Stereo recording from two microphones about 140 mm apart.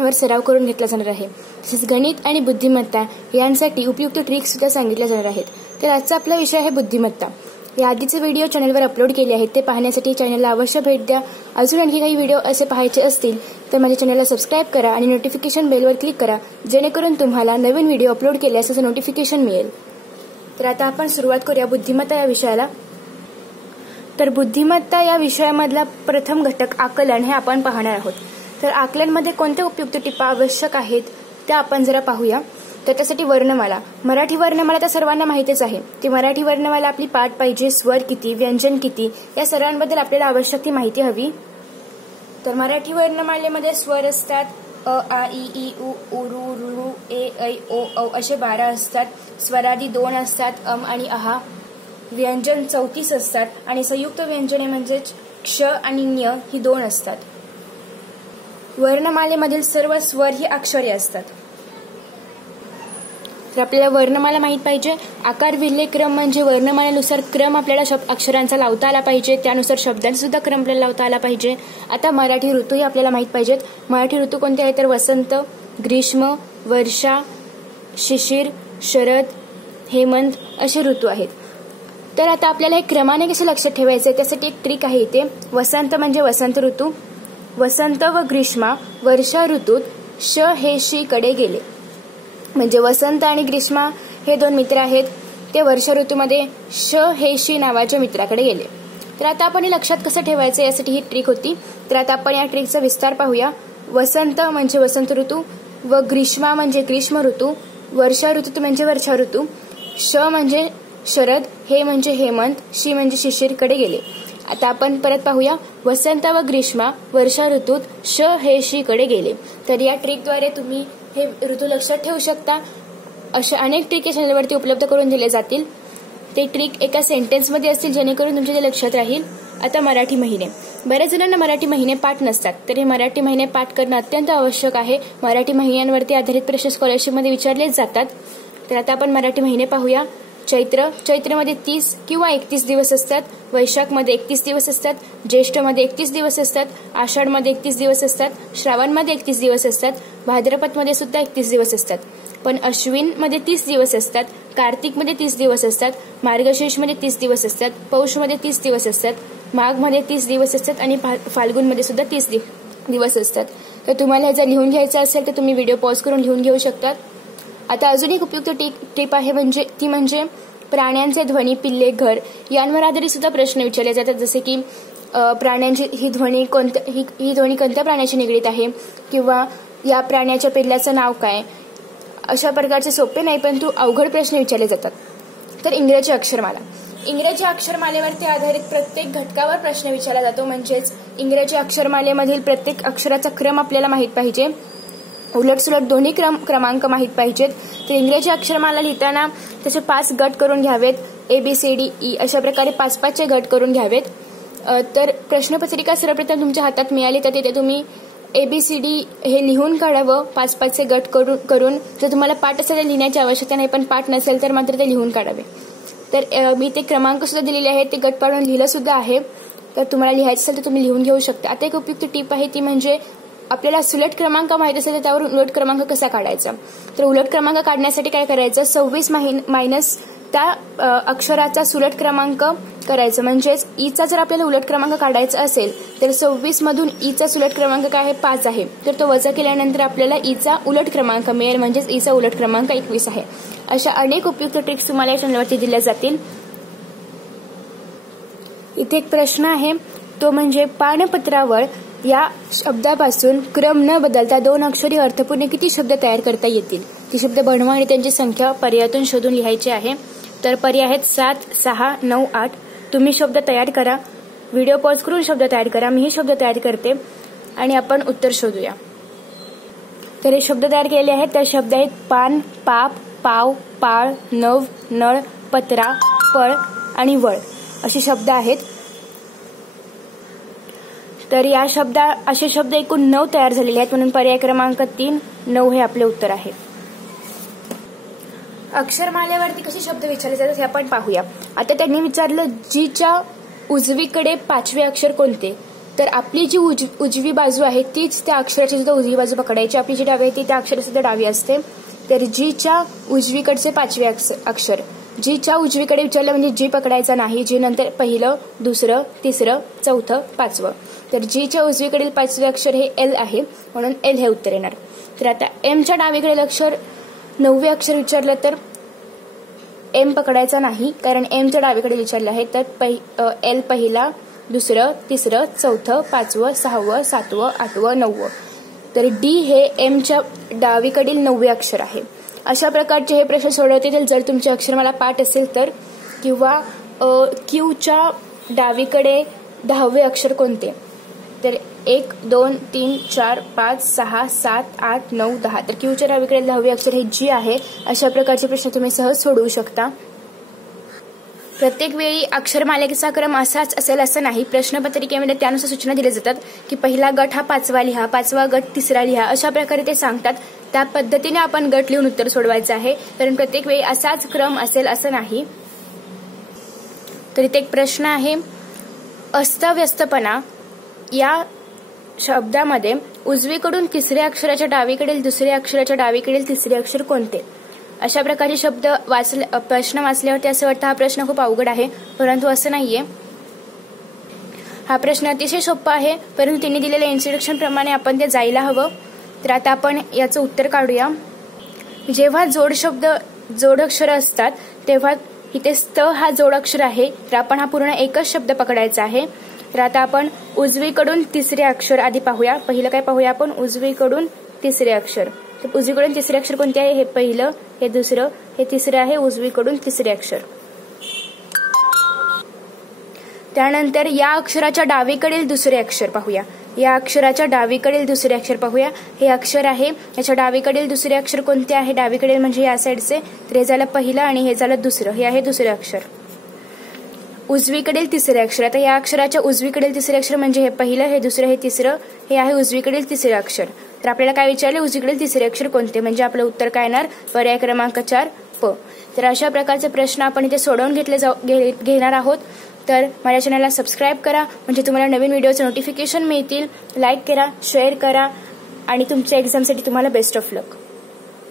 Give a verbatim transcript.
वर सराव करून घेतला जाणार आहे। तसेच गणित आणि बुद्धिमत्ता यांसाठी उपयुक्त ट्रिक्स सुद्धा सांगितल्या जाणार आहेत। तर आजचा आपला विषय आहे बुद्धिमत्ता। या आधीचे व्हिडिओ चॅनलवर अपलोड केले आहेत, ते पाहण्यासाठी चॅनलला अवश्य भेट द्या। अजून आणखी काही व्हिडिओ असे पाहायचे असतील तर माझ्या चॅनलला सबस्क्राइब करा आणि नोटिफिकेशन बेलवर क्लिक करा, जेणेकरून तुम्हाला नवीन व्हिडिओ अपलोड केल्यास त्याचे नोटिफिकेशन मिळेल। तर आता आपण सुरुवात करूया बुद्धिमत्ता या विषयाला। तर बुद्धिमत्ता या विषयामधला प्रथम घटक आकलन हे आपण पाहणार आहोत। तर आकलनमध्ये कोणत्या उपयुक्त टिपा आवश्यक आहेत त्या आपण जरा पाहूया। तर त्यासाठी वर्णमाला, मराठी वर्णमाला तर सर्वांना माहितीच आहे। ती मराठी वर्णमाला आपली पाठ पाहिजे, स्वर किती, व्यंजन किती या सर्वांबद्दल आपल्याला आवश्यक ती माहिती हवी। तर मराठी वर्णमालेमध्ये स्वर असतात अ, आ, इ, ई, उ, ऊ, रू, रू, ए, ऐ, ओ, औ असे बारा असतात। स्वरादी दोन असतात, अम आणि अहा। व्यंजन चौतीस असतात आणि संयुक्त व्यंजने म्हणजे क्ष आणि ञ ही दोन असतात। वर्णमालेमधील सर्व स्वर ही अक्षरे असतात। तर आपल्याला वर्णमाला माहित पाहिजे। आकार विल्हे क्रम म्हणजे वर्णमालेनुसार क्रम आपल्याला अक्षरांचा लावता आला पाहिजे, त्यानुसार शब्दांचा सुद्धा क्रम आपल्याला लावता आला पाहिजे। आता मराठी ऋतूही आपल्याला माहित पाहिजेत। मराठी ऋतू कोणते आहेत तर वसंत, ग्रीष्म, वर्षा, शिशिर, शरद, हेमंत असे ऋतू आहेत। तर आता आपल्याला हे क्रमाने कसे लक्षात ठेवायचे त्यासाठी एक ट्रिक आहे इथे। वसंत म्हणजे वसंत ऋतू। वसंत व ग्रीष्मा वर्षा ऋतूत श हे शी कडे गेले, म्हणजे वसंत आणि ग्रीष्मा हे दोन मित्र आहेत, ते वर्षा ऋतूमध्ये श हे शी नावाच्या मित्राकडे गेले। तर आता आपण हे लक्षात कसं ठेवायचं यासाठी ही ट्रिक होती। तर आता आपण या ट्रिकचा विस्तार पाहूया। वसंत म्हणजे वसंत ऋतू व ग्रीष्मा म्हणजे ग्रीष्म ऋतू, वर्षा ऋतू म्हणजे वर्षा ऋतू, श म्हणजे शरद, हे म्हणजे हेमंत, शी म्हणजे शिशिरकडे गेले। आता आपण परत पाहूया। वसंत व ग्रीष्मा वर्षा ऋतूत श हे शी कडे गेले। तर या ट्रिकद्वारे तुम्ही हे ऋतू लक्षात ठेवू शकता। अशा अनेक ट्रिक या चॅनलवरती उपलब्ध करून दिले जातील। ते ट्रिक एका सेंटेन्समध्ये असतील, जेणेकरून तुमच्या ते लक्षात राहील। आता मराठी महिने, बऱ्याच जणांना मराठी महिने पाठ नसतात, तर हे मराठी महिने पाठ करणं अत्यंत आवश्यक आहे। मराठी महिन्यांवरती आधारित प्रश्न स्कॉलरशिपमध्ये विचारलेच जातात। तर आता आपण मराठी महिने पाहूया। चैत्र, चैत्रमध्ये तीस किंवा एकतीस दिवस असतात। वैशाखमध्ये एकतीस दिवस असतात। ज्येष्ठमध्ये एकतीस दिवस असतात। आषाढमध्ये एकतीस दिवस असतात। श्रावणमध्ये एकतीस दिवस असतात। भाद्रपदमध्ये सुद्धा एकतीस दिवस असतात। पण अश्विनमध्ये तीस दिवस असतात। कार्तिकमध्ये तीस दिवस असतात। मार्गशीर्षमध्ये तीस दिवस असतात। पौषमध्ये तीस दिवस असतात। माघमध्ये तीस दिवस असतात आणि फाल्गुनमध्ये सुद्धा तीस दिवस असतात। तर तुम्हाला हे जर लिहून घ्यायचं असेल तर तुम्ही व्हिडिओ पॉज करून लिहून घेऊ शकतात। आता अजून एक उपयुक्त टिप आहे, म्हणजे ती म्हणजे प्राण्यांचे ध्वनी, पिल्ले, घर यांवर आधारित सुद्धा प्रश्न विचारले जातात। जसे की प्राण्यांची ही ध्वनी कोणत्या ही, ही ध्वनी कोणत्या प्राण्याशी निगडीत आहे, किंवा या प्राण्याच्या पिल्ल्याचं नाव काय, अशा प्रकारचे सोपे नाही परंतु अवघड प्रश्न विचारले जातात। तर इंग्रजी अक्षरमाला, इंग्रजी अक्षरमालेवरती आधारित प्रत्येक घटकावर प्रश्न विचारला जातो। म्हणजेच इंग्रजी अक्षरमालेमधील प्रत्येक अक्षराचा क्रम आपल्याला माहित पाहिजे, उलटसुलट दोन्ही क्रम क्रमांक माहित पाहिजेत। तर इंग्रजी अक्षरमाला लिहिताना त्याचे पाच गट करून घ्यावेत, A B C D E अशा प्रकारे पाच पाचचे गट करून घ्यावेत। तर प्रश्नपत्रिका सर्वप्रथम तुमच्या हातात मिळाली तर तिथे तुम्ही ए बी सी डी हे लिहून काढावं, पाच पाचचे गट करून करून जर तुम्हाला पाठ असेल तर लिहिण्याची आवश्यकता नाही, पण पाठ नसेल तर मात्र ते लिहून काढावे। तर मी ते क्रमांक सुद्धा दिलेले आहेत, ते गट पाडून लिहिलं सुद्धा आहे। तर तुम्हाला लिहायचं असेल तर तुम्ही लिहून घेऊ शकता। आता एक उपयुक्त टीप आहे ती म्हणजे आपल्याला सुलट क्रमांक माहित असेल तर त्यावरून उलट क्रमांक कसा काढायचा। तर उलट क्रमांक काढण्यासाठी काय करायचं, सव्वीस मायनस त्या अक्षराचा सुलट क्रमांक करायचं। म्हणजेच ईचा जर आपल्याला उलट क्रमांक काढायचा असेल तर सव्वीस मधून ईचा सुलट क्रमांक काय आहे, पाच आहे। तर तो वजा केल्यानंतर आपल्याला ईचा उलट क्रमांक मिळेल, म्हणजेच ईचा उलट क्रमांक एकवीस आहे। अशा अनेक उपयुक्त ट्रिक्स तुम्हाला या चॅनलवरती दिल्या जातील. इथे एक प्रश्न आहे, तो म्हणजे पानपत्रावळ या शब्दापासून क्रम न बदलता दोन अक्षरी अर्थपूर्ण किती शब्द तयार करता येतील. ती शब्द बनवा आणि त्यांची संख्या पर्यायातून शोधून लिहायची आहे. तर पर्याय आहेत सात, सहा, नऊ, आठ. तुम्ही शब्द तयार करा, व्हिडिओ पॉज करून शब्द तयार करा, मीही शब्द तयार करते आणि आपण उत्तर शोधूया. तर हे शब्द तयार केलेले आहेत. तर शब्द आहेत पान, पाप, पाव, पाळ, नव, नळ, पत्रा, पळ आणि वळ असे शब्द आहेत. तर या शब्द असे शब्द एकूण नऊ तयार झालेले आहेत, म्हणून पर्याय क्रमांक तीन, नऊ हे आपले उत्तर आहे. अक्षरमालेवरती कसे शब्द विचारले जातात हे आपण पाहूया. आता त्यांनी विचारलं जीच्या उजवीकडे पाचवे अक्षर कोणते. तर आपली जी उज, उजवी बाजू आहे तीच त्या अक्षराची सुद्धा उजवी बाजू पकडायची. आपली जी डावी आहे ती त्या अक्षराची सुद्धा डावी असते. तर जीच्या उजवीकडचे पाचवे अक्षर. जीच्या उजवीकडे विचारलं म्हणजे जी पकडायचा नाही. जी नंतर पहिलं, दुसरं, तिसरं, चौथं, पाचवं. तर जीच्या उजवीकडील पाचवे अक्षर हे एल आहे, म्हणून एल हे उत्तर येणार. तर आता एमच्या डावीकडील अक्षर नववे अक्षर विचारलं तर एम पकडायचा नाही, कारण एमच्या डावीकडे विचारलं आहे. तर एल पहिला, दुसरं, तिसरं, चौथं, पाचवं, सहावं, सातवं, आठवं, नववं. तर डी हे एमच्या डावीकडील नववे अक्षर आहे. अशा प्रकारचे हे प्रश्न सोडवता येतील जर तुमचे अक्षरमाला पाठ असेल तर. किंवा क्यूच्या डावीकडे दहावे अक्षर कोणते. तर एक, दोन, तीन, चार, पाच, सहा, सात, आठ, नऊ, दहा. तर क्यूच्या डावीकडे दहावे अक्षर हे जी आहे. अशा प्रकारचे प्रश्न तुम्ही सहज सोडवू शकता. प्रत्येक वेळी अक्षरमालेचा क्रम असाच असेल असं नाही. प्रश्नपत्रिकेमध्ये त्यानुसार सूचना दिल्या जातात की पहिला गट हा पाचवा लिहा, पाचवा गट तिसरा लिहा, अशा प्रकारे ते सांगतात. त्या पद्धतीने आपण गट लिहून उत्तर सोडवायचं आहे, कारण प्रत्येक वेळी असाच क्रम असेल असं नाही. तर इथे एक प्रश्न आहे, अस्तव्यस्तपणा या शब्दामध्ये उजवीकडून तिसऱ्या अक्षराच्या डावीकडील दुसऱ्या अक्षराच्या डावीकडील तिसरे अक्षर कोणते. अशा प्रकारचे शब्द वाचले प्रश्न वाचल्यावरती असं वाटतं हा प्रश्न खूप अवघड आहे, परंतु असं नाहीये. हा प्रश्न अतिशय सोपा आहे, परंतु त्यांनी दिलेल्या इन्स्ट्रक्शन प्रमाणे आपण ते जायला हवं. तर आता आपण याचं उत्तर काढूया. जेव्हा जोड शब्द जोडाक्षर असतात तेव्हा इथे स्त हा जोडाक्षर आहे, तर आपण हा पूर्ण एकच शब्द पकडायचा आहे. तर आता आपण उजवीकडून तिसरे अक्षर आधी पाहूया. पहिलं काय पाहूया आपण, उजवीकडून तिसरे अक्षर. तर उजवीकडून तिसरे अक्षर कोणते आहे. हे पहिलं, हे दुसरं, हे तिसरे आहे उजवीकडून तिसरे अक्षर. त्यानंतर या अक्षराच्या डावीकडील दुसरे अक्षर पाहूया. या अक्षराच्या डावीकडील दुसरे अक्षर पाहूया. हे अक्षर आहे, याच्या डावीकडील दुसरे अक्षर कोणते आहे. डावीकडील म्हणजे या साईडचे. तर हे झालं पहिलं आणि हे झालं दुसरं. हे आहे दुसरे अक्षर. उजवीकडील तिसरे अक्षर. आता या अक्षराच्या उजवीकडील तिसरे अक्षर म्हणजे हे पहिलं, हे दुसरं, हे तिसरं, हे आहे उजवीकडील तिसरे अक्षर. तर आपल्याला काय विचारले, उजवीकडील तिसरे अक्षर कोणते, म्हणजे आपलं उत्तर काय येणार, पर्याय क्रमांक चार, प. तर अशा प्रकारचे प्रश्न आपण इथे सोडवून घेतले घेणार आहोत. तर माझ्या चॅनलला सबस्क्राईब करा, म्हणजे तुम्हाला नवीन व्हिडिओचे नोटिफिकेशन मिळतील. लाईक करा, शेअर करा आणि तुमच्या एक्झामसाठी तुम्हाला बेस्ट ऑफ लक.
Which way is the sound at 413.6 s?
Centre (ahead or behind).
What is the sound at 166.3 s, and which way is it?
A woman's voice, 35° right (ahead or behind).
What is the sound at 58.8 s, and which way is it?
A woman's voice, 25° right (ahead or behind).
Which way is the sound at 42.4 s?
30° right (ahead or behind).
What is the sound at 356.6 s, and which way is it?
A woman's voice, centre (ahead or behind).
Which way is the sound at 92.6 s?
20° right (ahead or behind).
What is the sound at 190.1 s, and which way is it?
A woman's voice, 30° right (ahead or behind).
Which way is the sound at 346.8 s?
20° right (ahead or behind).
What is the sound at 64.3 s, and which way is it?
A woman's voice, 45° right (ahead or behind).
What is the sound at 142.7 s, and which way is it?
A woman's voice, 35° right (ahead or behind).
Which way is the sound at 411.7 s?
90° left.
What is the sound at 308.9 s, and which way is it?
A woman's voice, 35° right (ahead or behind).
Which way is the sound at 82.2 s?
35° right (ahead or behind).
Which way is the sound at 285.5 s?
15° right (ahead or behind).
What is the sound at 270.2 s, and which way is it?
A woman's voice, 15° right (ahead or behind).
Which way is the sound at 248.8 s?
25° right (ahead or behind).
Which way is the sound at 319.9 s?
30° right (ahead or behind).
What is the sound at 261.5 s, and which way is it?
A woman's voice, 15° right (ahead or behind).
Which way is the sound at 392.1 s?
5° left (ahead or behind).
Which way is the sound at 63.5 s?
35° right (ahead or behind).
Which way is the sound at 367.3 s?
Centre (ahead or behind).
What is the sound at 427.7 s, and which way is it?
A woman's voice, centre (ahead or behind).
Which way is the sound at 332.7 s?
25° right (ahead or behind).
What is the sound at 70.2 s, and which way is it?
A woman's voice, 60° right (ahead or behind).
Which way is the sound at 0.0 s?
25° right (ahead or behind).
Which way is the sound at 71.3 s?
50° right (ahead or behind).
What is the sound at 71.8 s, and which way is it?
A woman's voice, 30° right (ahead or behind).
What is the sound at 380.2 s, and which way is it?
A woman's voice, centre (ahead or behind).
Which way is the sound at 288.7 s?
15° right (ahead or behind).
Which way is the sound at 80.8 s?
25° right (ahead or behind).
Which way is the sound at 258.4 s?
15° right (ahead or behind).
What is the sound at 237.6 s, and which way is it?
A woman's voice, 30° right (ahead or behind).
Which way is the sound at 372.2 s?
15° right (ahead or behind).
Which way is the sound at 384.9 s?
5° right (ahead or behind).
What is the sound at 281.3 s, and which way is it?
A woman's voice, 15° right (ahead or behind).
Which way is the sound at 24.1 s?
15° right (ahead or behind).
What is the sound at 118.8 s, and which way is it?
A woman's voice, 45° right (ahead or behind).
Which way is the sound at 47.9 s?
35° right (ahead or behind).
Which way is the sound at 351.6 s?
Centre (ahead or behind).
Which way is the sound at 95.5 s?
25° right (ahead or behind).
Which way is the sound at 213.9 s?
35° right (ahead or behind).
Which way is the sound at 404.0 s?
10° right (ahead or behind).